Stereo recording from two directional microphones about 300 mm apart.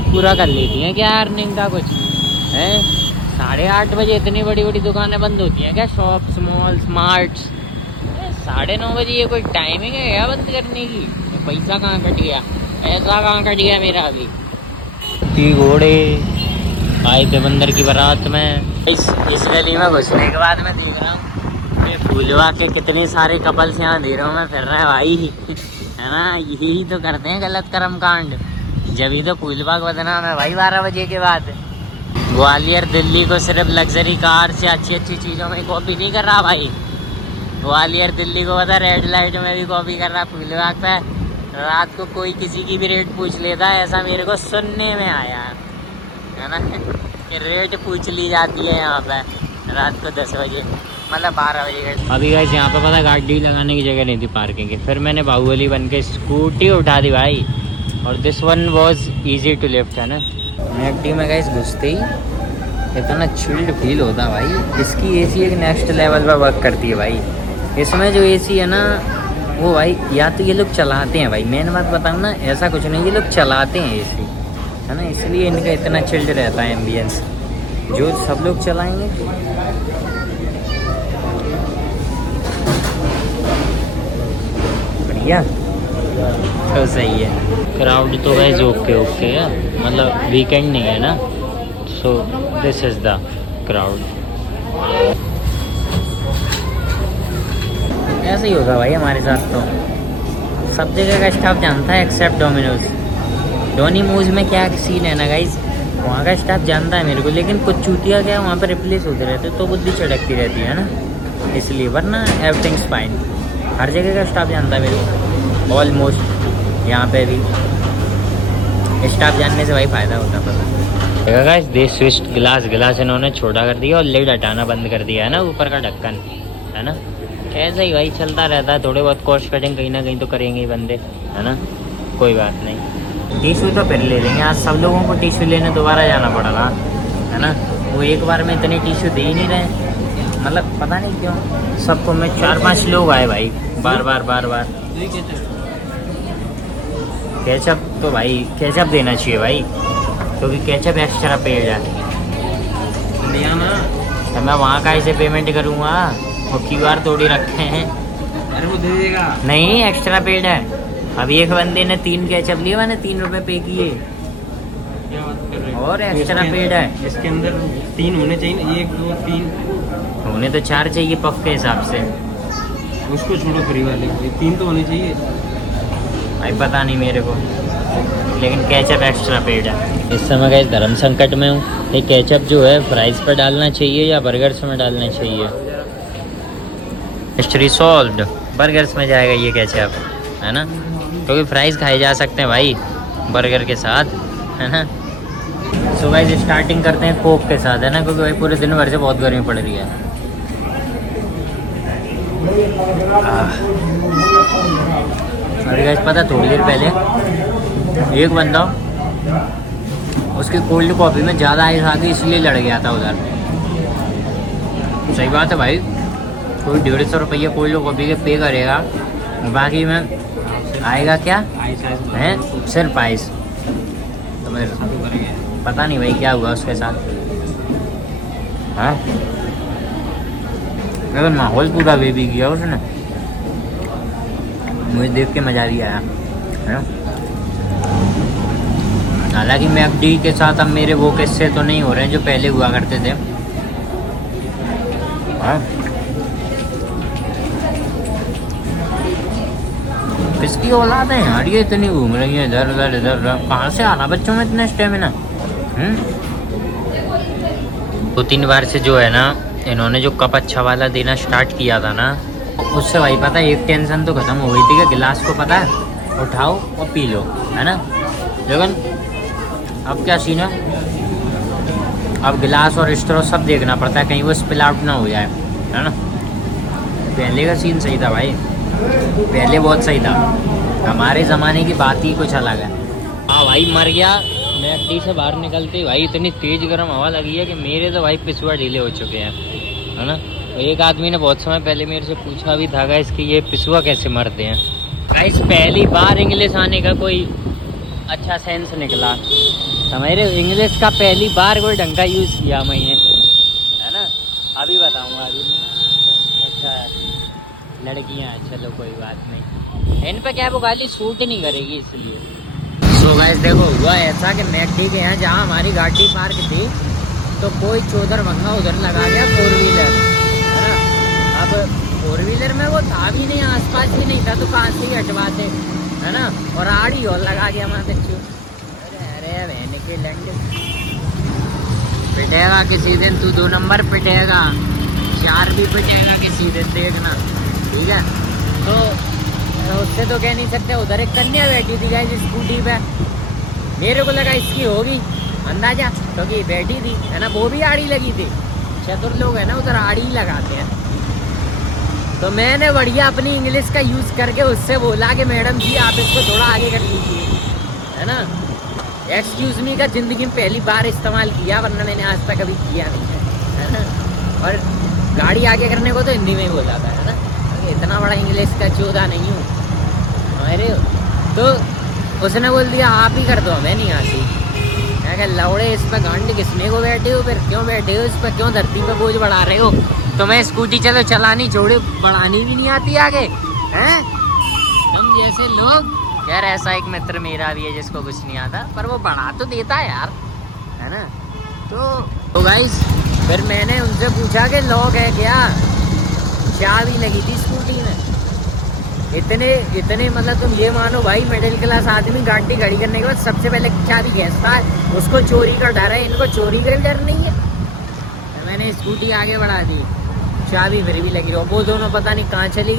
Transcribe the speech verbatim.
पूरा कर लेती हैं क्या अर्निंग का कुछ है। साढ़े आठ बजे इतनी बड़ी बड़ी दुकानें बंद होती हैं क्या, शॉप्स मॉल्स मार्ट्स। साढ़े नौ बजे ये कोई टाइमिंग है क्या बंद करने की। पैसा कहाँ कट गया, पैसा कहाँ कट गया मेरा अभी। ती घोड़े आए थे बंदर की बारात में। इस इस गली में घुसने के बाद मैं देख रहा हूँ ये फूलवा के कितने सारे कपल्स यहाँ दे रहा हूँ मैं फिर रहा है भाई है ना। यही तो करते हैं गलत कर्म कांड, जब ही तो फूलबाग बदनाम है भाई बारह बजे के बाद। ग्वालियर दिल्ली को सिर्फ लग्जरी कार से अच्छी अच्छी चीज़ों में कॉपी नहीं कर रहा भाई। ग्वालियर दिल्ली को पता रेड लाइट में भी कॉपी कर रहा। फूलबाग पे रात को कोई किसी की भी रेट पूछ लेता है, ऐसा मेरे को सुनने में आया है ना कि रेट पूछ ली जाती है यहाँ पे रात को दस बजे मतलब बारह बजे। अभी गाइस यहाँ पे पता गाड़ी लगाने की जगह नहीं थी पार्किंग की, फिर मैंने बाहुबली बन के स्कूटी उठा दी भाई। और this one was easy to lift है ना। मैकडी में गाइस घुसते ही इतना चिल्ड फील होता भाई। इसकी एसी एक नेक्स्ट लेवल पर वर्क करती है भाई। इसमें जो एसी है ना वो भाई या तो ये लोग चलाते हैं भाई, मेन बात बताऊँ ना ऐसा कुछ नहीं, ये लोग चलाते हैं एसी है ना, इसलिए इनका इतना चिल्ड रहता है एम्बियंस। जो सब लोग चलाएंगे बढ़िया तो सही है। क्राउड तो गाइस ओके ओके है, मतलब वीकेंड नहीं है ना, so this is the crowd. ऐसे ही होगा भाई हमारे साथ तो, सब जगह का स्टाफ जानता है एक्सेप्ट डोमिनोज। डोनी मूज में क्या सीन है ना गाइस, वहाँ का स्टाफ जानता है मेरे को, लेकिन कुछ चूतिया क्या वहाँ पर रिप्लेस होते रहते तो बुद्धि चढ़कती रहती है ना, इसलिए। वरना एवरीथिंग्स फाइन, हर जगह का स्टाफ जानता है मेरे को ऑलमोस्ट। यहाँ पे भी स्टाफ जानने से भाई फ़ायदा होता है। Guys they switched glass, glass इन्होंने छोटा कर दिया और लिड हटाना बंद कर दिया है ना, ऊपर का ढक्कन है ना। ऐसा ही भाई चलता रहता है, थोड़े बहुत कॉस्ट कटिंग कहीं ना कहीं तो करेंगे ही बंदे है ना, कोई बात नहीं। टिश्यू तो फिर ले लेंगे, आज सब लोगों को टिश्यू लेने दोबारा जाना पड़ा रहा है ना। वो एक बार में इतने टिश्यू दे ही नहीं रहे, मतलब पता नहीं क्यों सबको। में चार पांच लोग आए भाई बार बार बार बार। केचप तो भाई केचप देना चाहिए भाई, क्योंकि तो केचप एक्स्ट्रा पेड है ना। तो मैं वहाँ का ऐसे पेमेंट करूँगा, वो क्यू आर थोड़ी रखे हैं। अरे वो दे देगा नहीं, एक्स्ट्रा पेड है। अभी एक बंदे ने तीन केचप लिए, मैंने तीन रुपए पे किए और एक्स्ट्रा पेड है। इसके अंदर तीन होने चाहिए, एक दो तीन होने तो चार चाहिए पफ के हिसाब से। उसको छोड़ो फ्री वाले, तीन तो होने चाहिए भाई, पता नहीं मेरे को, लेकिन केचप एक्स्ट्रा पेड है। इस समय का धर्म संकट में हूँ, ये केचप जो है फ्राइज पर डालना चाहिए या बर्गर्स में डालना चाहिए। मिस्ट्री सॉल्व्ड, बर्गर्स में जाएगा ये केचप है ना, क्योंकि फ्राइज खाए जा सकते हैं भाई बर्गर के साथ है ना। सो so गाइस स्टार्टिंग करते हैं कोक के साथ है ना, क्योंकि भाई पूरे दिन भर से बहुत गर्मी पड़ रही है। अरे गाइस पता थोड़ी देर पहले एक बंदा उसके कोल्ड कॉफ़ी में ज़्यादा आइस आ गई, इसलिए लड़ गया था उधर। सही बात है भाई, कोई डेढ़ सौ रुपये कोल्ड कॉफ़ी के पे करेगा, बाकी में आएगा क्या है सिर्फ आइस। तो मैं पता नहीं भाई क्या हुआ उसके साथ। हाँ अगर माहौल पूरा बेबी किया उसने, मुझे देख के मज़ा भी आया है। हालांकि मैं अब डी के साथ अब मेरे वो किस्से तो नहीं हो रहे हैं जो पहले हुआ करते थे। हाँ किसकी औलाद है यार ये, इतनी घूम रही है इधर उधर इधर उधर, कहाँ से आना बच्चों में इतना स्टेमिना। दो तीन बार से जो है ना इन्होंने जो कप अच्छा वाला देना स्टार्ट किया था ना, उससे भाई पता है एक टेंशन तो ख़त्म हो गई थी कि गिलास को पता है उठाओ और पी लो, है ना। लेकिन अब क्या सीन है, अब गिलास और स्ट्रॉ सब देखना पड़ता है कहीं वो स्पिल आउट ना हो जाए, है ना। पहले का सीन सही था भाई, पहले बहुत सही था, हमारे ज़माने की बात ही कुछ अलग है। हाँ भाई मर गया। मैकडी से बाहर निकलते ही भाई इतनी तेज़ गर्म हवा लगी है कि मेरे तो भाई पिछुआ ढीले हो चुके हैं, है ना। एक आदमी ने बहुत समय पहले मेरे से पूछा भी था गाइस कि ये पिछुआ कैसे मरते हैं। गाइस पहली बार इंग्लिश आने का कोई अच्छा सेंस निकला, समझ रहे, इंग्लिश का पहली बार कोई ढंग का यूज़ किया मैंने, है ना। अभी बताऊँगा अभी। अच्छा लड़कियाँ, चलो कोई बात नहीं, इन पर क्या वो गाली सूट नहीं करेगी इसलिए। तो गाइस देखो हुआ ऐसा कि मैकडी के यहाँ जहाँ हमारी गाड़ी पार्क थी तो कोई चौधर भंगा उधर लगा गया फोर व्हीलर, है ना। अब फोर व्हीलर में वो था भी नहीं, आसपास भी नहीं था, तो कहाँ से ही हटवाते, है ना। और आड़ी और लगा गया हमारे बच्चों। अरे अरे बहन के लंड पिटेगा किसी दिन, तू दो नंबर पिटेगा, चार भी पिटेगा किसी दिन, देखना, ठीक है। तो उससे तो कह नहीं सकते। उधर एक कन्या बैठी थी गाइस स्कूटी पे, मेरे को लगा इसकी होगी अंदाजा, क्योंकि तो बैठी थी, है ना, वो भी आड़ी लगी थी। चतुर लोग है ना उधर आड़ी ही लगाते हैं। तो मैंने बढ़िया अपनी इंग्लिश का यूज़ करके उससे बोला कि मैडम जी आप इसको थोड़ा आगे कर लीजिए, है ना। एक्सक्यूज़ मी का ज़िंदगी में पहली बार इस्तेमाल किया, वरना मैंने आज तक कभी किया नहीं है, है ना। और गाड़ी आगे करने को तो हिंदी में ही बोला था, है ना, इतना बड़ा इंग्लिश का चौधा नहीं हूँ, अरे। तो उसने बोल दिया आप ही कर दो, हमें नहीं आती। मैं कहा लौड़े इस पर गांडी किसने को बैठे हो, फिर क्यों बैठे हो इस पर, क्यों धरती पे बोझ बढ़ा रहे हो। तो मैं स्कूटी चलो चलानी छोड़े, बढ़ानी भी नहीं आती आगे, हैं तुम जैसे लोग। यार ऐसा एक मित्र मेरा भी है जिसको कुछ नहीं आता, पर वो बढ़ा तो देता है यार, है ना। तो, तो गाइस फिर मैंने उनसे पूछा कि लॉक है क्या, चाबी लगी थी स्कूटी में। इतने इतने मतलब तुम ये मानो भाई मिडिल क्लास आदमी गाड़ी खड़ी करने के बाद सबसे पहले चाबी खींचता है, उसको चोरी का डर है, इनको चोरी का डर नहीं है। तो मैंने स्कूटी आगे बढ़ा दी, चाबी फिर भी लगी, और वो दोनों पता नहीं कहाँ चली।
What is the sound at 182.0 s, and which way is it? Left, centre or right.
Speech, centre.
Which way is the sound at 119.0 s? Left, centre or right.
Centre.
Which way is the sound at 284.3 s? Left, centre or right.
Centre.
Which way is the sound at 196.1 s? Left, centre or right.
Centre.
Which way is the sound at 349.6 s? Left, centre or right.
Centre.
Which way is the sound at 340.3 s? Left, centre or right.
Centre.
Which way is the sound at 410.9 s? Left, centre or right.
Centre.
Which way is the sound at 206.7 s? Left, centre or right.
Centre.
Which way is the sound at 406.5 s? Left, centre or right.
Centre.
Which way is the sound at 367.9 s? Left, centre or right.
Centre.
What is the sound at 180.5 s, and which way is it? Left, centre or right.
Speech, centre.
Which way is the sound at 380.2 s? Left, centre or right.
Centre.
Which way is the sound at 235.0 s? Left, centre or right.
Centre.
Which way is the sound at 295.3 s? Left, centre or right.
Centre.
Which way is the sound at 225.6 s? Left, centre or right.
Centre.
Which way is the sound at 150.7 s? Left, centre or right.
Centre.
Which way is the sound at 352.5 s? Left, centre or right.
Centre.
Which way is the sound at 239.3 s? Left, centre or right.
Centre.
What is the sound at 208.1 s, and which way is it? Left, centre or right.
Speech, centre.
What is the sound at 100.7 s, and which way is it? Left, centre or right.
Speech, centre.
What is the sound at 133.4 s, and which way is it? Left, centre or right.
Speech, centre.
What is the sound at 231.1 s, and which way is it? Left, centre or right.
Speech, centre.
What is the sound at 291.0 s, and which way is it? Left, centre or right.
Speech, centre.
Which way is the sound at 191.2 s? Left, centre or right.
Centre.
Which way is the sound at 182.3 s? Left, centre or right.
Right.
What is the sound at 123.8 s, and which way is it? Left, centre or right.
Speech, centre.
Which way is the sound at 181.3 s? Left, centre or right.
Right.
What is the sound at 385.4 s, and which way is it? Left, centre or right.
Speech, centre.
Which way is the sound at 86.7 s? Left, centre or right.
Centre.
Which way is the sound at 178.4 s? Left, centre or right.
Centre.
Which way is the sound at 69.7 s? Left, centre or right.
Centre.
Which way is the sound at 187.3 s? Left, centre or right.
Centre.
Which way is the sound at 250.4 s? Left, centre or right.
Centre.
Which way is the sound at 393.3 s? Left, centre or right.
Centre.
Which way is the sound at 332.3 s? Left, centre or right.
Centre.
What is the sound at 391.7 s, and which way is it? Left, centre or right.
Vehicle, centre.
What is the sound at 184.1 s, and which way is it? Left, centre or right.
A man's voice, right.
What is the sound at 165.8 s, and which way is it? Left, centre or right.
Speech, centre.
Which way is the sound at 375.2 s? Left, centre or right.
Centre.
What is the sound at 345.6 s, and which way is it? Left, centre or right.
Speech, centre.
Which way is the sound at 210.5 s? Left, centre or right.
Centre.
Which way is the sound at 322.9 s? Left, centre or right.
Centre.